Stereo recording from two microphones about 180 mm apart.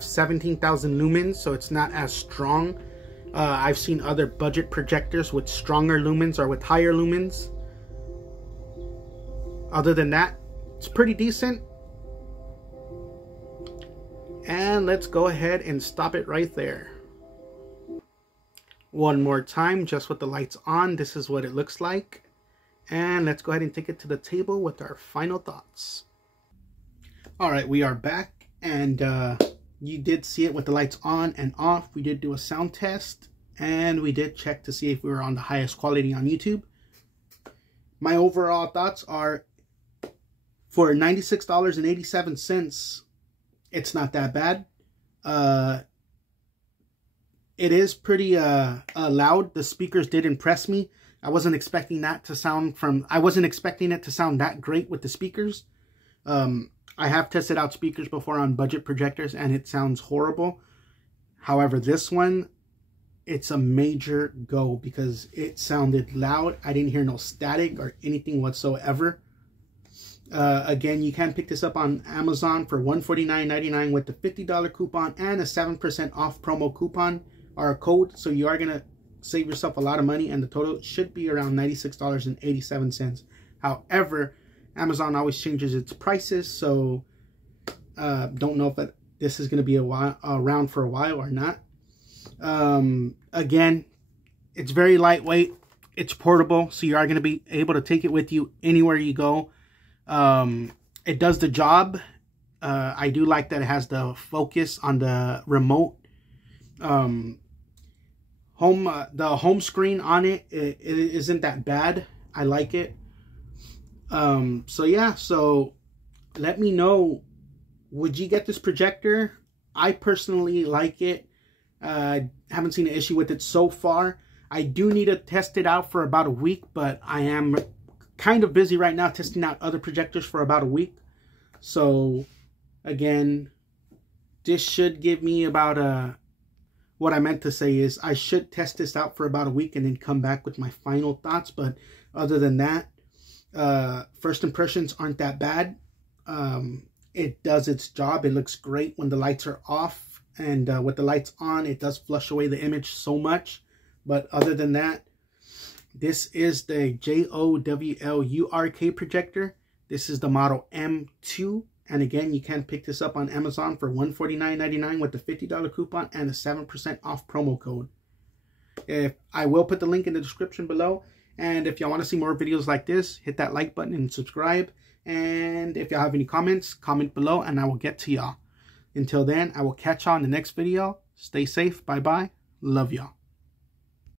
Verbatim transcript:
seventeen thousand lumens, so it's not as strong. Uh, I've seen other budget projectors with stronger lumens or with higher lumens. Other than that, it's pretty decent. And let's go ahead and stop it right there. One more time, just with the lights on, this is what it looks like. And let's go ahead and take it to the table with our final thoughts. All right, we are back, and uh, you did see it with the lights on and off. We did do a sound test, and we did check to see if we were on the highest quality on YouTube. My overall thoughts are, for ninety-six dollars and eighty-seven cents, it's not that bad. Uh, it is pretty uh, uh, loud. The speakers did impress me. I wasn't expecting that to sound from, I wasn't expecting it to sound that great with the speakers. Um, I have tested out speakers before on budget projectors and it sounds horrible. However, this one, it's a major go because it sounded loud. I didn't hear no static or anything whatsoever. Uh, again, you can pick this up on Amazon for one forty-nine ninety-nine with the fifty dollar coupon and a seven percent off promo coupon or a code. So you are going to save yourself a lot of money, and the total should be around ninety-six dollars and eighty-seven cents. However, Amazon always changes its prices, so uh, don't know if it, this is going to be a while, around for a while or not. Um, again, it's very lightweight. It's portable, so you are going to be able to take it with you anywhere you go. Um, it does the job. Uh, I do like that it has the focus on the remote. Um, home, uh, the home screen on it, it, it isn't that bad. I like it. Um, so yeah, so let me know, would you get this projector? I personally like it. Uh, haven't seen an issue with it so far. I do need to test it out for about a week, but I am kind of busy right now testing out other projectors for about a week. So again, this should give me about a, what I meant to say is I should test this out for about a week and then come back with my final thoughts. But other than that, uh, first impressions aren't that bad. Um, it does its job. It looks great when the lights are off, and uh, with the lights on, it does flush away the image so much. But other than that, this is the J O W L U R K projector. This is the model M two. And again, you can pick this up on Amazon for one forty-nine ninety-nine with the fifty dollar coupon and a seven percent off promo code. If I will put the link in the description below. And if y'all want to see more videos like this, hit that like button and subscribe. And if y'all have any comments, comment below and I will get to y'all. Until then, I will catch y'all in the next video. Stay safe. Bye-bye. Love y'all.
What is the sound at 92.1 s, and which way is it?
Speech, 20° right (ahead or behind).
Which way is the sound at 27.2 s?
5° right (ahead or behind).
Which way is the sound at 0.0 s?
15° right (ahead or behind).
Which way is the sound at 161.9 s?
15° right (ahead or behind).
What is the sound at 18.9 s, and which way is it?
Speech, 5° right (ahead or behind).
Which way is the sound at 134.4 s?
20° right (ahead or behind).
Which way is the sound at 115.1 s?
25° right (ahead or behind).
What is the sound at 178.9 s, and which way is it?
Speech, 25° right (ahead or behind).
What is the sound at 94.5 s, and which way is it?
Speech, centre (ahead or behind).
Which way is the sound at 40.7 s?
20° right (ahead or behind).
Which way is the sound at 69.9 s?
25° right (ahead or behind).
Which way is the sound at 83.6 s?
5° right (ahead or behind).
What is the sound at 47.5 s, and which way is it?
Speech, 25° right (ahead or behind).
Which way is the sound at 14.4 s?
10° right (ahead or behind).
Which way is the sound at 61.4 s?
5° right (ahead or behind).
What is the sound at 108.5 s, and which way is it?
Speech, 20° right (ahead or behind).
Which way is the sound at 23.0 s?
5° right (ahead or behind).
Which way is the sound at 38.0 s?
20° right (ahead or behind).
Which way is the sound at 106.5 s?
10° right (ahead or behind).